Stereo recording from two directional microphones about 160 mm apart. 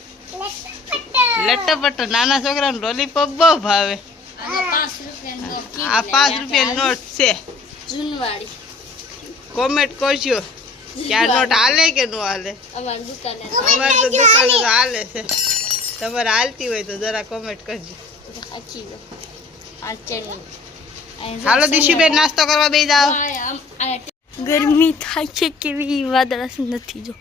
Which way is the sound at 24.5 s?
20° left (ahead or behind).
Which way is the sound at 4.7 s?
60° left (ahead or behind).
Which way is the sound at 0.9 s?
10° right (ahead or behind).